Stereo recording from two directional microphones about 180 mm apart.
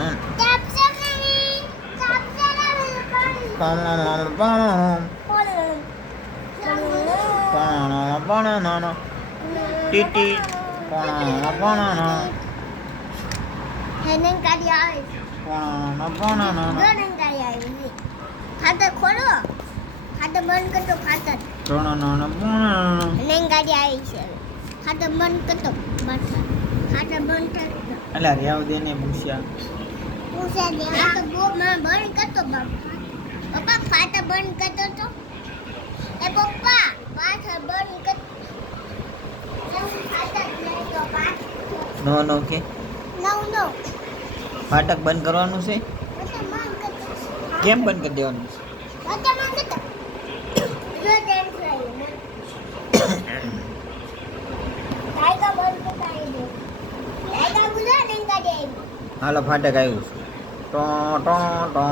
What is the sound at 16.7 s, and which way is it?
A child's voice, 65° left (ahead or behind).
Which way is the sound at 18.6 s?
70° left (ahead or behind).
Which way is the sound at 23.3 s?
75° left (ahead or behind).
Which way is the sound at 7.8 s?
5° right (ahead or behind).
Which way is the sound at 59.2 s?
10° right (ahead or behind).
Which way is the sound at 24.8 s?
70° left (ahead or behind).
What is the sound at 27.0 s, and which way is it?
A child's voice, 60° left (ahead or behind).